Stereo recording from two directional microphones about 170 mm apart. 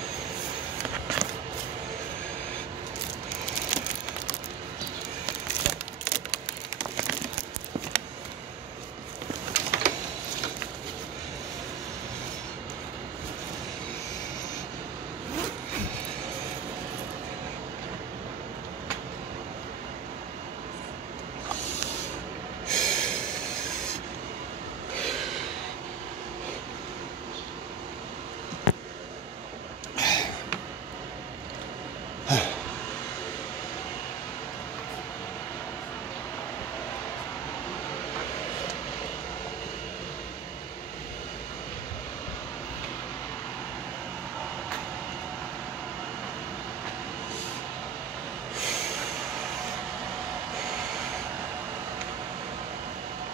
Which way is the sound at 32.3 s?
15° left (ahead or behind).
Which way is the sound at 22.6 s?
5° left (ahead or behind).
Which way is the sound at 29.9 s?
25° left (ahead or behind).